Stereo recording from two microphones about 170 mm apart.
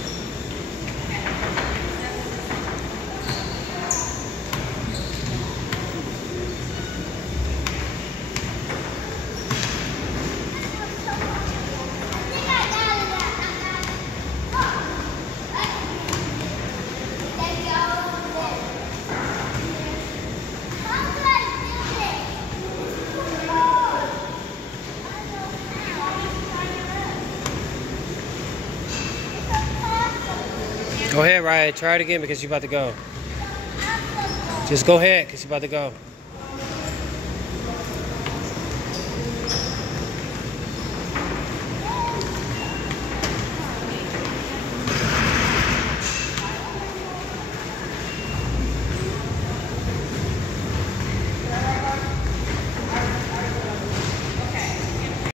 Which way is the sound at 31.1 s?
20° right (ahead or behind).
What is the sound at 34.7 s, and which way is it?
Speech, 40° right (ahead or behind).